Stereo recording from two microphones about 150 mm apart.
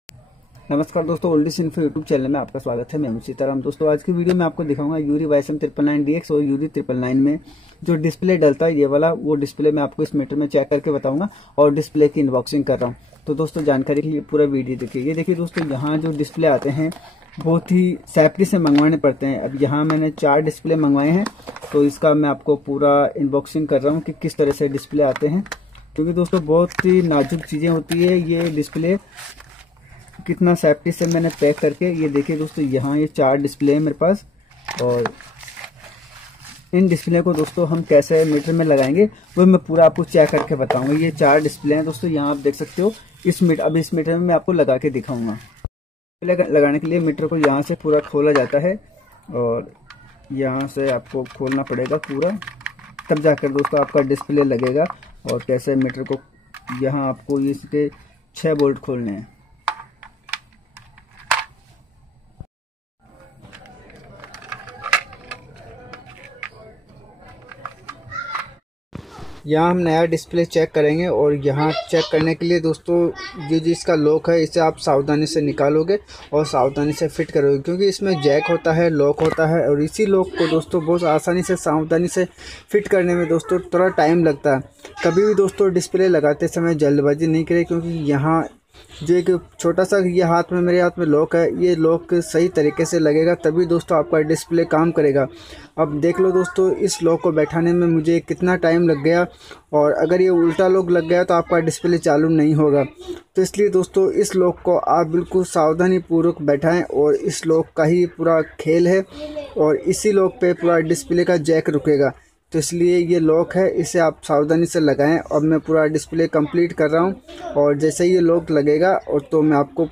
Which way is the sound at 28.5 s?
40° left (ahead or behind).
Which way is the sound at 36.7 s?
50° left (ahead or behind).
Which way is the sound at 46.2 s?
50° left (ahead or behind).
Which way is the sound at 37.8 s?
45° left (ahead or behind).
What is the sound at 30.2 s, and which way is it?
Speech, 50° left (ahead or behind).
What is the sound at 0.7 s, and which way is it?
Speech, 45° left (ahead or behind).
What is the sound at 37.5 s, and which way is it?
Speech, 35° left (ahead or behind).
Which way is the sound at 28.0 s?
55° left (ahead or behind).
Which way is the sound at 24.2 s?
45° left (ahead or behind).